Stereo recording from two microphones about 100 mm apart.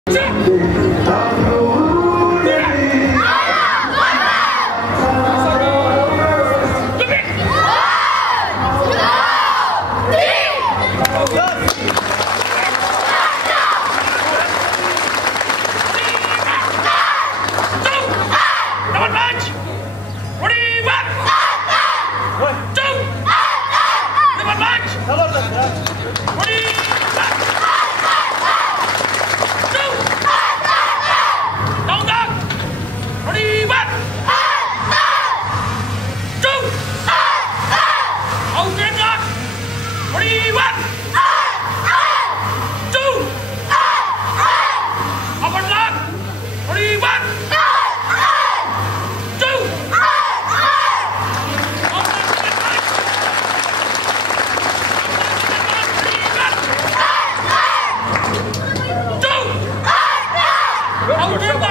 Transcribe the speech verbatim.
Go, go, go.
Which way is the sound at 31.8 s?
5° right (ahead or behind).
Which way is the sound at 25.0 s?
50° left (ahead or behind).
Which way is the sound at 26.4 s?
45° left (ahead or behind).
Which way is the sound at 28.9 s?
45° left (ahead or behind).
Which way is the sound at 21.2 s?
15° left (ahead or behind).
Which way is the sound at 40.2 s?
10° right (ahead or behind).